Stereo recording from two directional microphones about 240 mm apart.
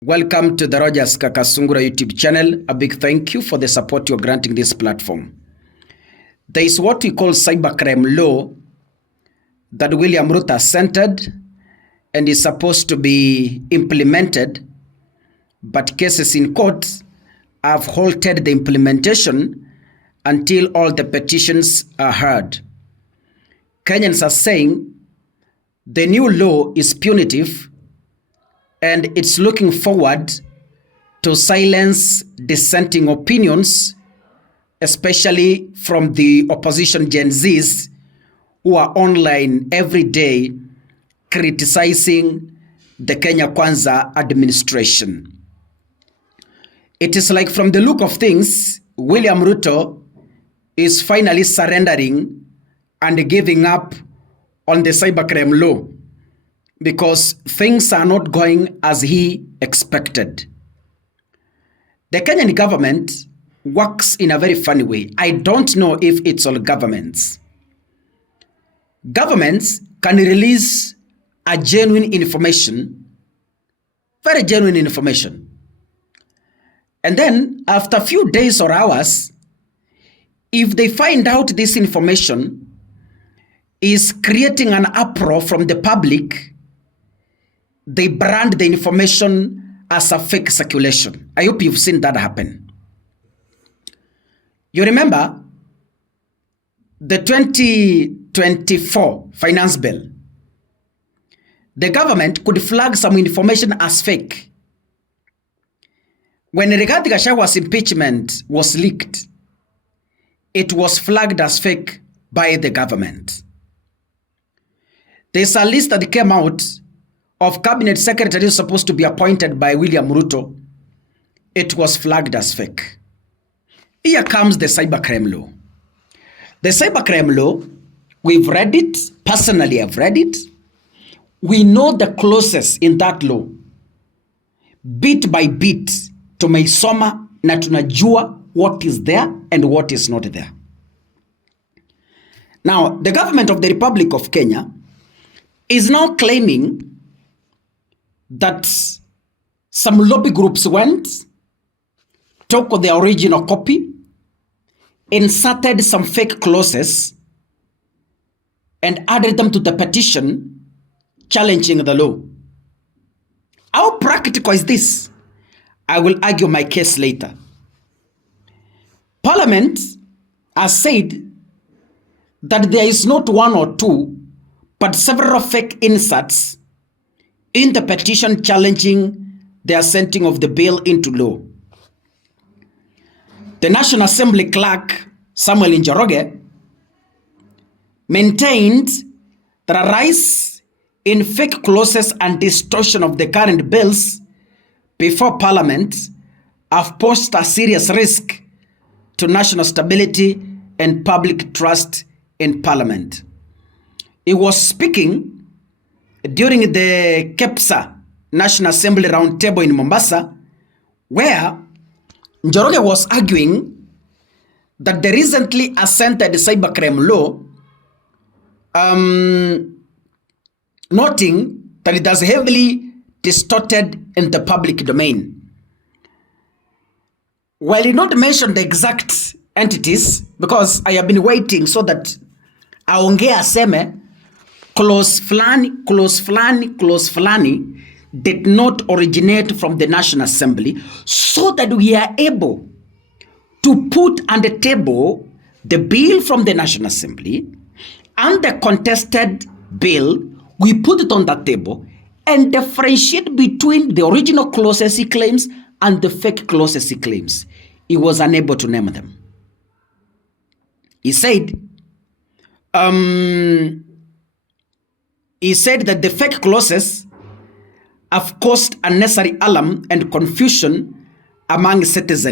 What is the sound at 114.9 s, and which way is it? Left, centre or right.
Speech, left.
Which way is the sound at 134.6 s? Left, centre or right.
Left.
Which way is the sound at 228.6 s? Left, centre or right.
Left.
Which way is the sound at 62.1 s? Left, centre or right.
Left.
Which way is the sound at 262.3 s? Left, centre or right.
Left.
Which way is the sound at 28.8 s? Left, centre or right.
Left.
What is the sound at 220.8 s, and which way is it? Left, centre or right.
Speech, left.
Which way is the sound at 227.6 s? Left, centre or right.
Centre.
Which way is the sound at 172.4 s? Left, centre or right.
Left.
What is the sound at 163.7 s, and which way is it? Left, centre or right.
Speech, left.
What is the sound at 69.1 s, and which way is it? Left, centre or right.
A woman's voice, left.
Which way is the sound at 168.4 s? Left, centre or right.
Left.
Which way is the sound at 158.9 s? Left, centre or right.
Left.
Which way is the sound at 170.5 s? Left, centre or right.
Left.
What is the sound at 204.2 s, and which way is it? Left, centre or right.
Speech, left.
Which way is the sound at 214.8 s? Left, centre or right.
Left.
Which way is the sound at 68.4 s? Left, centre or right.
Left.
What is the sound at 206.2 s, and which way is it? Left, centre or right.
Speech, left.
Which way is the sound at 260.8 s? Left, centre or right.
Left.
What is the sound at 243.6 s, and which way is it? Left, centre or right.
Speech, left.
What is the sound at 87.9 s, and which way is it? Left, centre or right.
A woman's voice, left.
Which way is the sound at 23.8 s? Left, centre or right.
Left.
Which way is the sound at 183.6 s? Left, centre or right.
Left.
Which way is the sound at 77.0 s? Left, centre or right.
Left.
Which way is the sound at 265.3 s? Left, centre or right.
Left.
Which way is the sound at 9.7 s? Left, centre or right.
Left.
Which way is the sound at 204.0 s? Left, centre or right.
Left.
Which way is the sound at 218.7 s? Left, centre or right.
Left.